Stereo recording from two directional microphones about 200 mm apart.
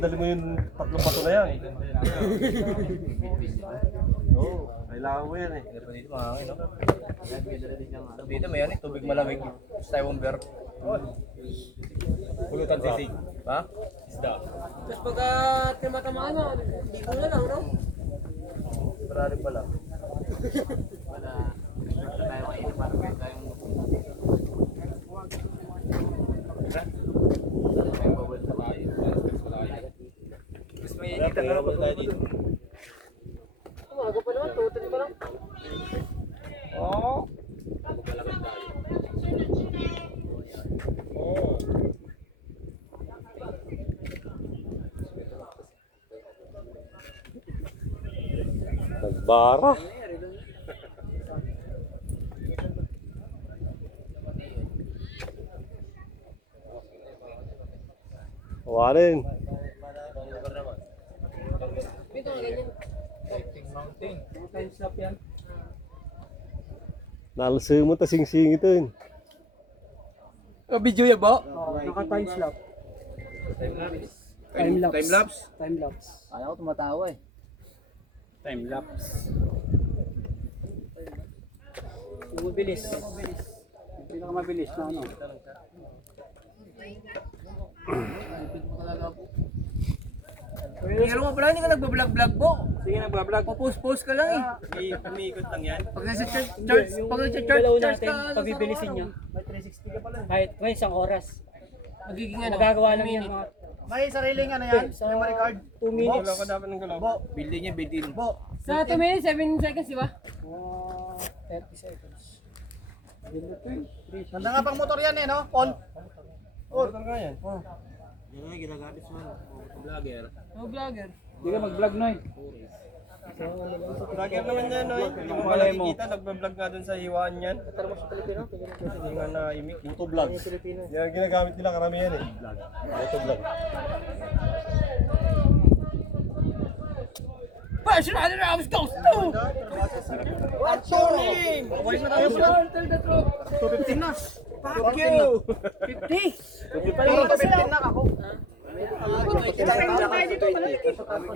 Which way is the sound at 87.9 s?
5° left (ahead or behind).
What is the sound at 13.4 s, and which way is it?
Speech, 10° left (ahead or behind).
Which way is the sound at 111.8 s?
40° left (ahead or behind).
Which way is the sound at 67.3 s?
15° left (ahead or behind).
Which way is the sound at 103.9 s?
20° right (ahead or behind).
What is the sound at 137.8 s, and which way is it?
Speech, centre (ahead or behind).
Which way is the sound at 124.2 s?
5° right (ahead or behind).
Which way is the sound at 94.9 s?
15° left (ahead or behind).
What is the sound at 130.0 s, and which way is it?
Speech, 20° left (ahead or behind).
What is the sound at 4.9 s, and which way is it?
Speech, 15° right (ahead or behind).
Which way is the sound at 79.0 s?
10° right (ahead or behind).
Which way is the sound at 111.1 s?
35° left (ahead or behind).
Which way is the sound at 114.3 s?
20° right (ahead or behind).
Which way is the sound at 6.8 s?
40° left (ahead or behind).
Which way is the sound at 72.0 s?
10° left (ahead or behind).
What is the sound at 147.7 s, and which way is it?
Speech, 15° right (ahead or behind).